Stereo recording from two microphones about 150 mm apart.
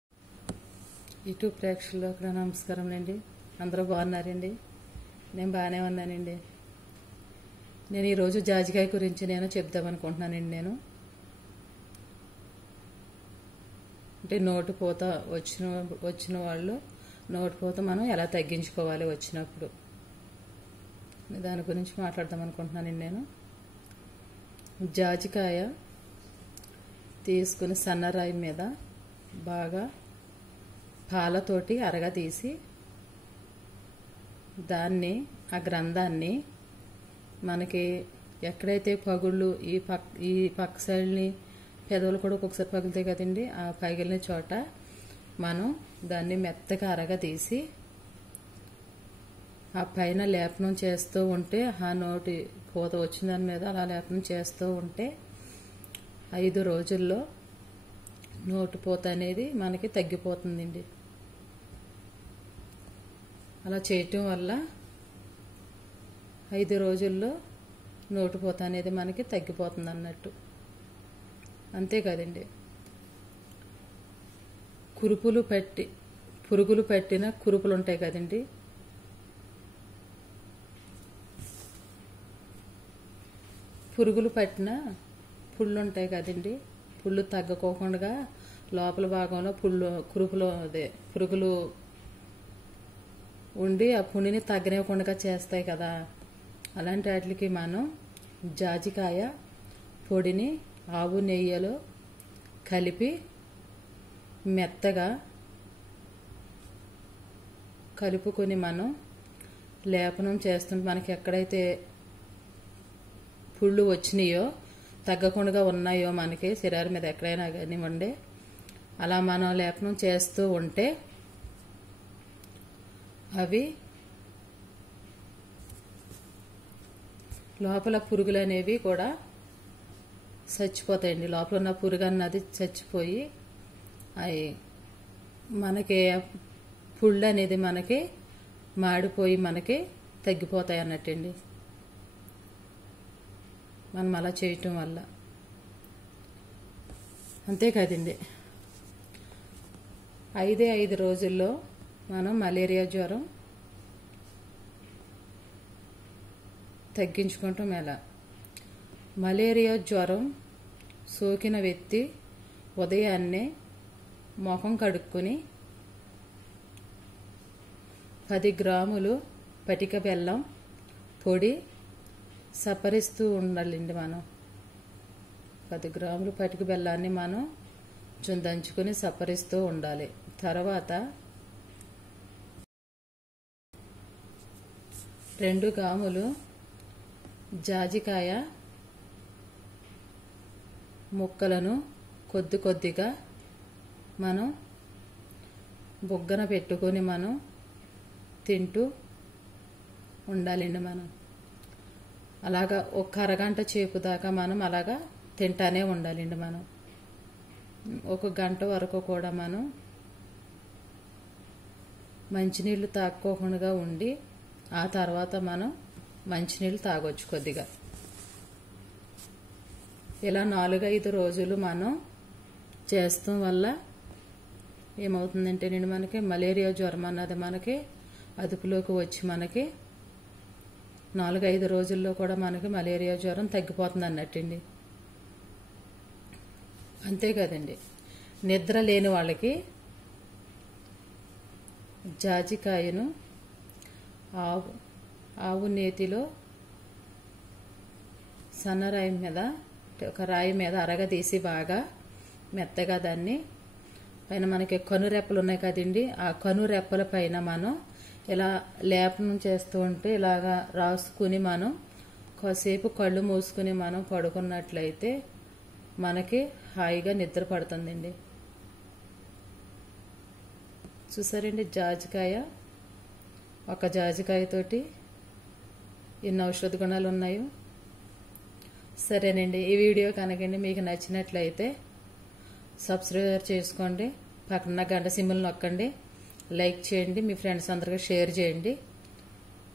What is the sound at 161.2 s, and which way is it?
A woman's voice, 5° left (ahead or behind).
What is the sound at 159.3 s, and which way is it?
Speech, 75° right (ahead or behind).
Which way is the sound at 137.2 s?
85° right.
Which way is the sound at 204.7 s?
75° right (ahead or behind).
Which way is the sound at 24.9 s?
70° right (ahead or behind).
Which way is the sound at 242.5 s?
70° right (ahead or behind).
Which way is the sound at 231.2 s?
5° left (ahead or behind).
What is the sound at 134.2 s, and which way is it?
Speech, 75° right (ahead or behind).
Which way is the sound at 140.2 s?
85° right.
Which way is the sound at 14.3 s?
5° left (ahead or behind).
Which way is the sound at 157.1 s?
5° left (ahead or behind).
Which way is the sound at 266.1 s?
5° left (ahead or behind).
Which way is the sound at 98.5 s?
75° right (ahead or behind).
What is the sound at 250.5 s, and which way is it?
A woman's voice, 10° left (ahead or behind).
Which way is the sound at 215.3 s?
5° left (ahead or behind).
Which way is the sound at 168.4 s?
5° left (ahead or behind).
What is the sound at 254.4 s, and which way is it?
A woman's voice, 10° left (ahead or behind).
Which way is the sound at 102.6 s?
75° right (ahead or behind).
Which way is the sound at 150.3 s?
5° left (ahead or behind).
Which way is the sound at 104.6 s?
75° right (ahead or behind).